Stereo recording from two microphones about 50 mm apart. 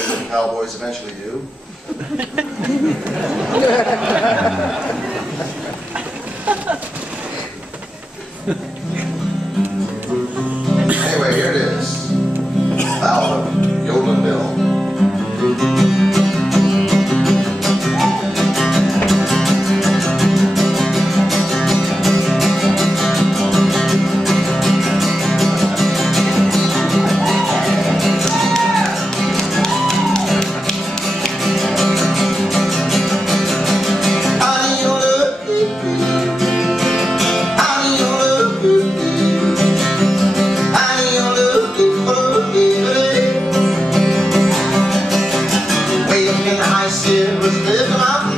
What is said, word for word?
Cowboys eventually do. Anyway, here it is. Ballad of Yodelin' Bill. I said was living out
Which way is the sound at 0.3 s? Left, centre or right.
Centre.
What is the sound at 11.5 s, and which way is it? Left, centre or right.
Music, centre.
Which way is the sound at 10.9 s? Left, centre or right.
Right.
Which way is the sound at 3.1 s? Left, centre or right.
Centre.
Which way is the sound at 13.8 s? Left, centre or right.
Centre.